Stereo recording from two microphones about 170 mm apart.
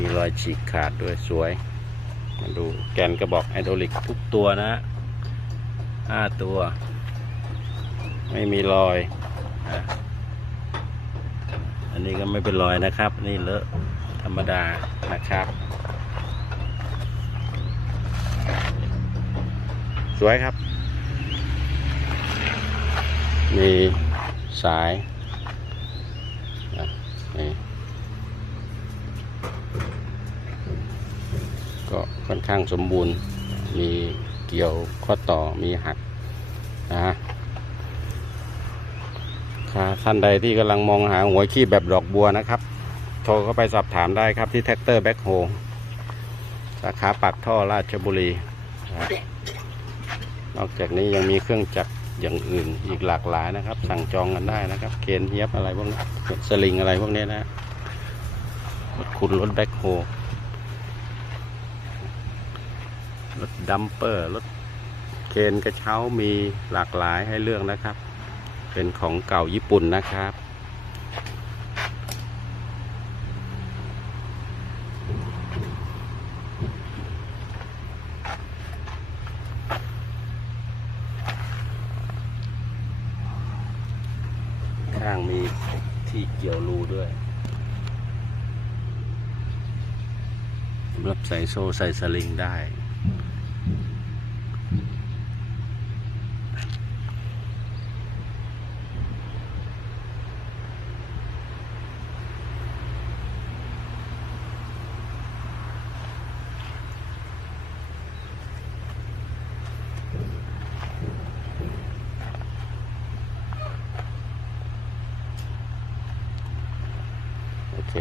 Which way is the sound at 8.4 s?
15° right (ahead or behind).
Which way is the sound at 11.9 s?
15° right (ahead or behind).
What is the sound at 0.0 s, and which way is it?
Speech, 10° right (ahead or behind).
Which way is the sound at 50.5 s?
15° right (ahead or behind).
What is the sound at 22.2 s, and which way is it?
Vehicle, 65° right (ahead or behind).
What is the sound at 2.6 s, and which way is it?
Speech, 5° right (ahead or behind).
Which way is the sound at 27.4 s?
25° right (ahead or behind).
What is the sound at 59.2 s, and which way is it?
Speech, 10° right (ahead or behind).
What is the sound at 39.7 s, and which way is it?
Speech, 30° right (ahead or behind).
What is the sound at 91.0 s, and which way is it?
Speech, 15° right (ahead or behind).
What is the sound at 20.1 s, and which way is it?
Speech, 15° right (ahead or behind).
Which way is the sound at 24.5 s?
20° right (ahead or behind).